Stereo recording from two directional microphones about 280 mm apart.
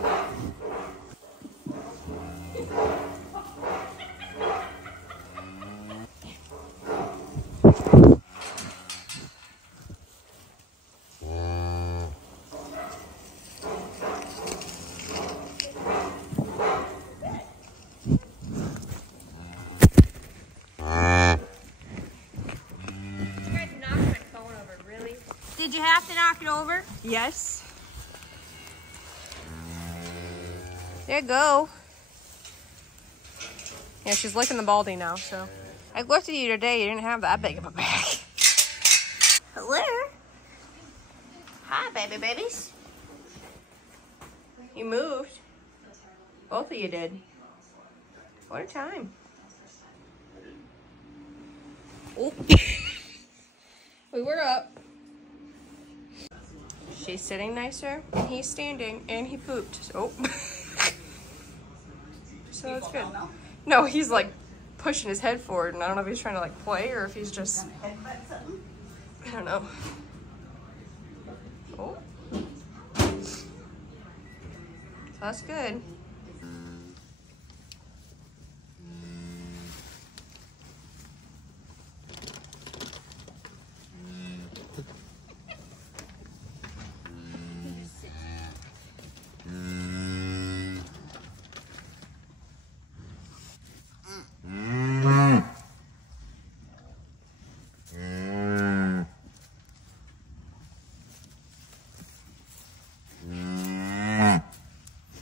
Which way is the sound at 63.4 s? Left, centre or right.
Centre.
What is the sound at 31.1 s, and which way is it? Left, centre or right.
A woman's voice, centre.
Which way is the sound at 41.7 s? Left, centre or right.
Centre.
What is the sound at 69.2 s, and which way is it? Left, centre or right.
A woman's voice, centre.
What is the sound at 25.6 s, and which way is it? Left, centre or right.
Speech, centre.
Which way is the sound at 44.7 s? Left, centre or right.
Centre.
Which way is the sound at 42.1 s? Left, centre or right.
Centre.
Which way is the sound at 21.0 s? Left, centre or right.
Centre.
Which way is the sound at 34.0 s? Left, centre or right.
Centre.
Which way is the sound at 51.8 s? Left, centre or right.
Centre.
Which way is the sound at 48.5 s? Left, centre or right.
Centre.